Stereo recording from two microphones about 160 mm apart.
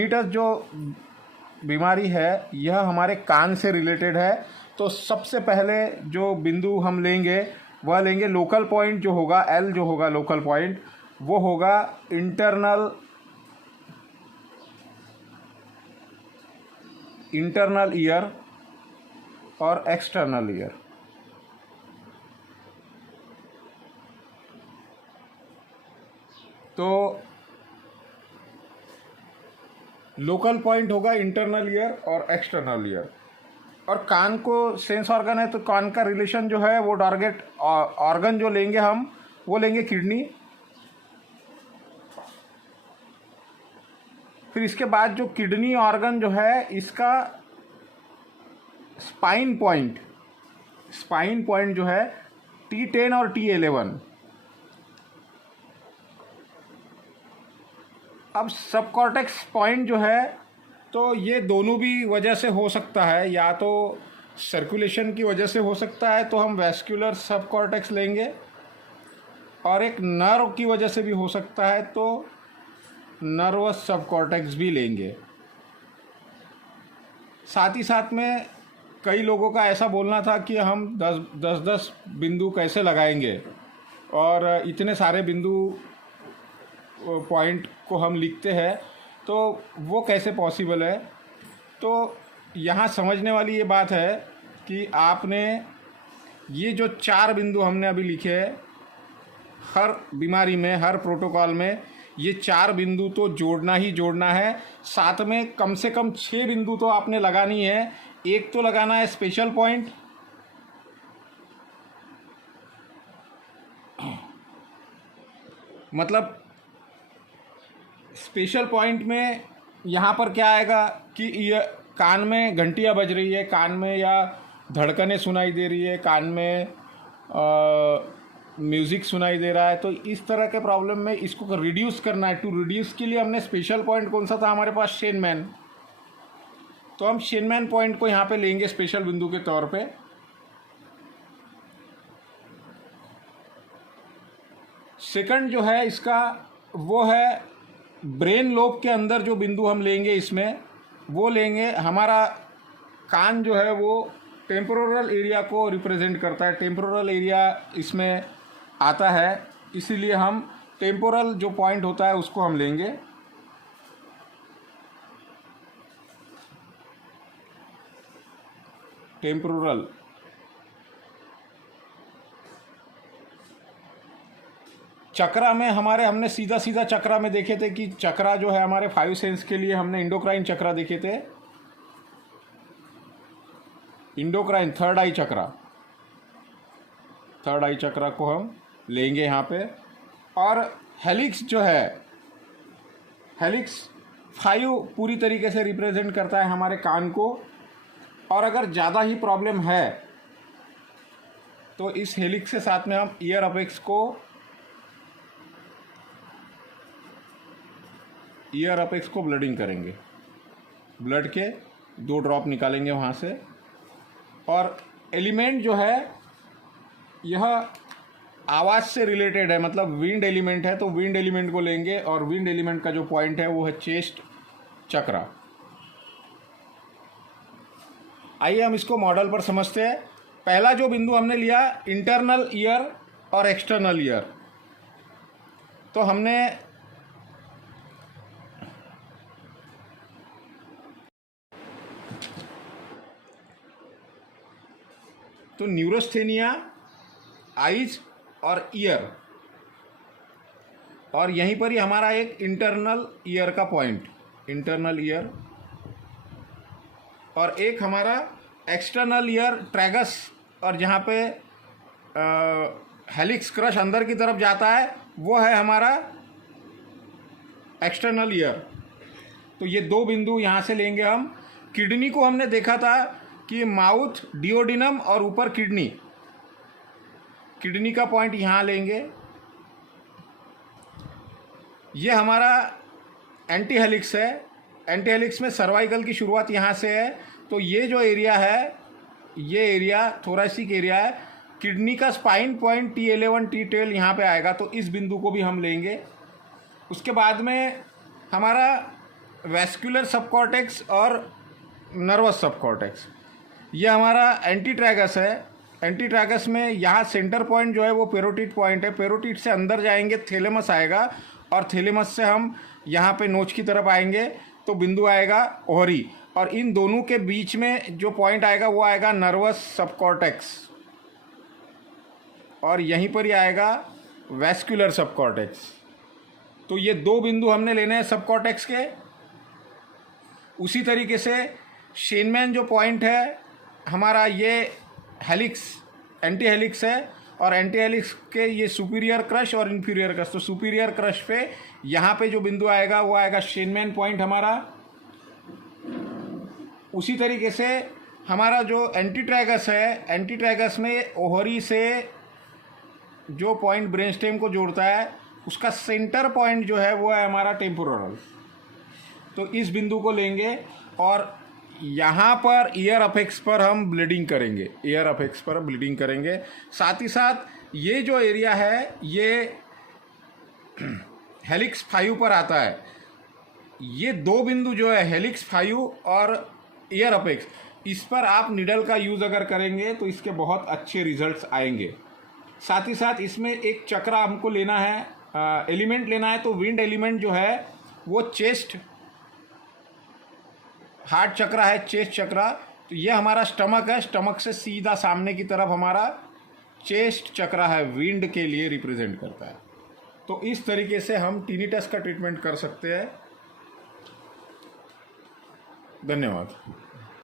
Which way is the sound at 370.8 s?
90° right.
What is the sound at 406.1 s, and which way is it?
Speech, 50° right (ahead or behind).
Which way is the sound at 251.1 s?
65° right (ahead or behind).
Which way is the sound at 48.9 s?
15° right (ahead or behind).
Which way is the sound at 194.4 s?
45° right (ahead or behind).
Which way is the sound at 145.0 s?
40° right (ahead or behind).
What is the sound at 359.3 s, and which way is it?
A man's voice, 50° right (ahead or behind).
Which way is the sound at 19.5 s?
15° right (ahead or behind).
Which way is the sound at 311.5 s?
55° right (ahead or behind).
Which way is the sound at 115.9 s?
60° right (ahead or behind).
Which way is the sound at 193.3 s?
30° right (ahead or behind).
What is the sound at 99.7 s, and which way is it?
Speech, 55° right (ahead or behind).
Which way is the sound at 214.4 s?
45° right (ahead or behind).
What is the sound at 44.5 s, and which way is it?
A man's voice, 15° right (ahead or behind).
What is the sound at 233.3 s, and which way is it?
A man's voice, 55° right (ahead or behind).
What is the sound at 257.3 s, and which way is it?
A man's voice, 60° right (ahead or behind).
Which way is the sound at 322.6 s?
55° right (ahead or behind).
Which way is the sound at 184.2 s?
40° right (ahead or behind).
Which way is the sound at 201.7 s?
45° right (ahead or behind).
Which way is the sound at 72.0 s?
45° right (ahead or behind).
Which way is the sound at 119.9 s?
30° right (ahead or behind).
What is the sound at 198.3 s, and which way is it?
Speech, 35° right (ahead or behind).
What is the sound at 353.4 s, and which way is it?
Speech, 55° right (ahead or behind).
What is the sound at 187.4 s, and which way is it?
A man's voice, 40° right (ahead or behind).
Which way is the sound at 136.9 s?
40° right (ahead or behind).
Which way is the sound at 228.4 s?
45° right (ahead or behind).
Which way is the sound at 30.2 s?
35° right (ahead or behind).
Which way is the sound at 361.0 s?
55° right (ahead or behind).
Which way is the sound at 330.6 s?
60° right (ahead or behind).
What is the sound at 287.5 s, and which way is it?
Speech, 60° right (ahead or behind).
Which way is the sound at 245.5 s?
65° right (ahead or behind).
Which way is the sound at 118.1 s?
45° right (ahead or behind).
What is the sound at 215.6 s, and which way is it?
Speech, 30° right (ahead or behind).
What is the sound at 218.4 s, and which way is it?
A man's voice, 45° right (ahead or behind).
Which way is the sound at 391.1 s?
55° right (ahead or behind).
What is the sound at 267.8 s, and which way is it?
A man's voice, 60° right (ahead or behind).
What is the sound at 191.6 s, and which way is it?
Speech, 40° right (ahead or behind).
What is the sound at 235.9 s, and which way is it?
A man's voice, 50° right (ahead or behind).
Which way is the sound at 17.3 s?
15° right (ahead or behind).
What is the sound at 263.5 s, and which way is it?
A man's voice, 65° right (ahead or behind).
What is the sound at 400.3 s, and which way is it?
Speech, 45° right (ahead or behind).